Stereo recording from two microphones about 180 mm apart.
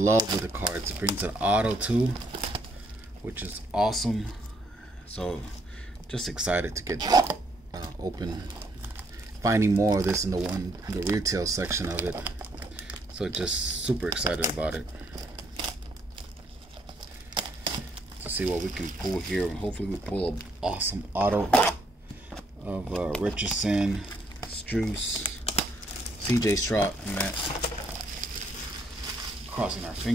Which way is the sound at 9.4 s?
15° right (ahead or behind).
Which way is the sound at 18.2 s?
10° right (ahead or behind).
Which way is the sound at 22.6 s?
10° right (ahead or behind).